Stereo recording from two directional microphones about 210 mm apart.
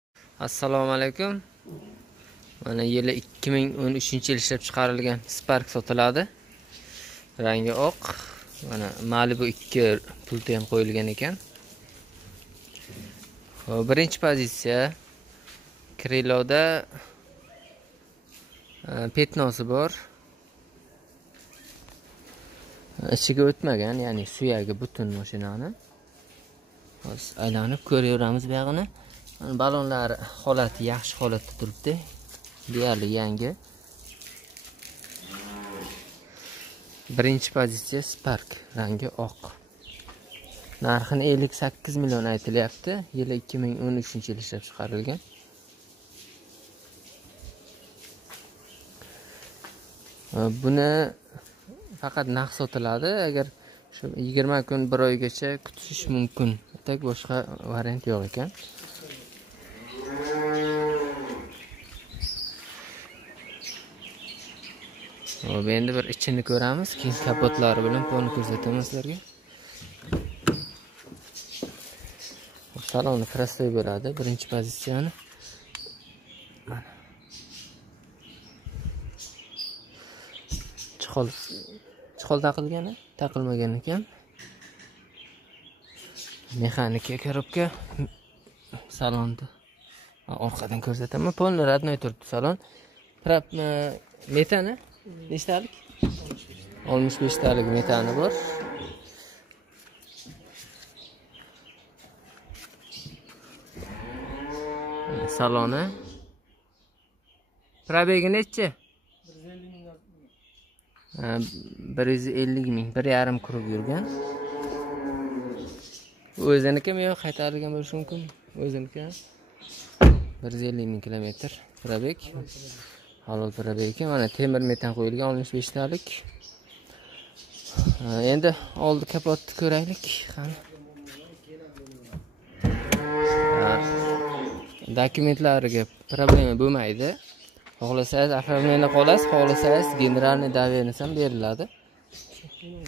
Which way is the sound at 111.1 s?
10° right (ahead or behind).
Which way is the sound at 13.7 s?
Centre (ahead or behind).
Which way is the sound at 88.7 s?
25° right (ahead or behind).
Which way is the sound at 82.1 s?
15° right (ahead or behind).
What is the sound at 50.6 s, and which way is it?
Speech, 15° right (ahead or behind).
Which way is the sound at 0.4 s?
Centre (ahead or behind).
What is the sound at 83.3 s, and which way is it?
Speech, 15° right (ahead or behind).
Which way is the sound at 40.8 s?
10° right (ahead or behind).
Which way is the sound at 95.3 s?
40° right (ahead or behind).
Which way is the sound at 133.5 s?
10° right (ahead or behind).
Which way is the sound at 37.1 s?
10° right (ahead or behind).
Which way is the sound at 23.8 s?
10° right (ahead or behind).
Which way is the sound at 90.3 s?
35° right (ahead or behind).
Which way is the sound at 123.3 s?
15° right (ahead or behind).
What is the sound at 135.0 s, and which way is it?
Speech, 30° right (ahead or behind).